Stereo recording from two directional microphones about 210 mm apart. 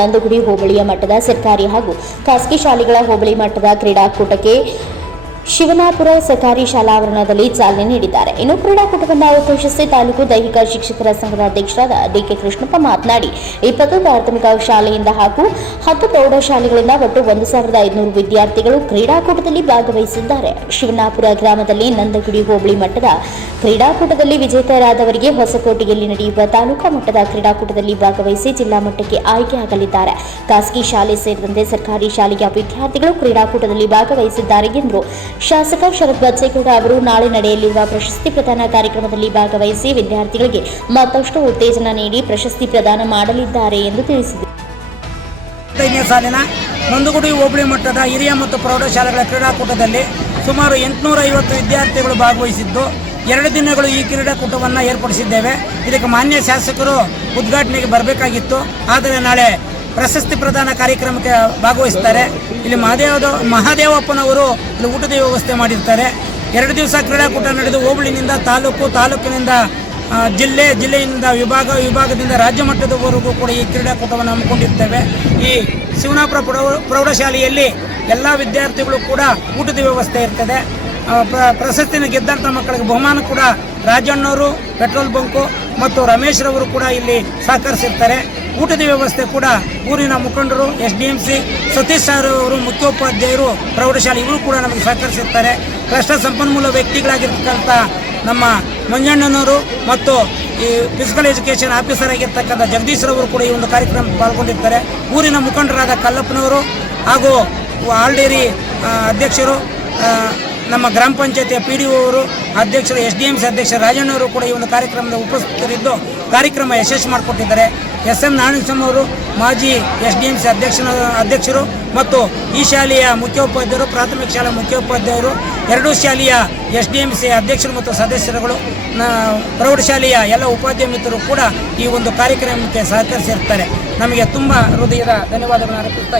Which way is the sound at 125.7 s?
5° right (ahead or behind).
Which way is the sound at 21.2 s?
25° right (ahead or behind).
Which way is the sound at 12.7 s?
20° right (ahead or behind).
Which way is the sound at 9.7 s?
20° right (ahead or behind).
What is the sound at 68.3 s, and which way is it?
Speech, 5° right (ahead or behind).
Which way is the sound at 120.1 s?
5° right (ahead or behind).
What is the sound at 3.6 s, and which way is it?
A woman's voice, 20° right (ahead or behind).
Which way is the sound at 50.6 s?
5° right (ahead or behind).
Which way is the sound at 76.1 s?
5° right (ahead or behind).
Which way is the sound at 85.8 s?
5° right (ahead or behind).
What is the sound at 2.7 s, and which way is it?
A woman's voice, 30° right (ahead or behind).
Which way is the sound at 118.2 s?
Centre (ahead or behind).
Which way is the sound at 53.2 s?
5° right (ahead or behind).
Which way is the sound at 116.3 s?
Centre (ahead or behind).